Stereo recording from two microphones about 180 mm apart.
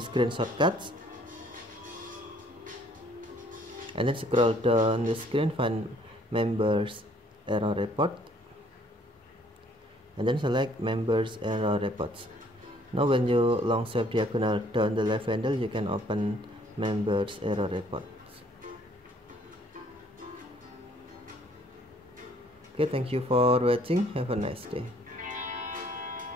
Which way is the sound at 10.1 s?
25° right (ahead or behind).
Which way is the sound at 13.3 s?
30° right (ahead or behind).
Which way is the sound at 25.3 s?
45° right (ahead or behind).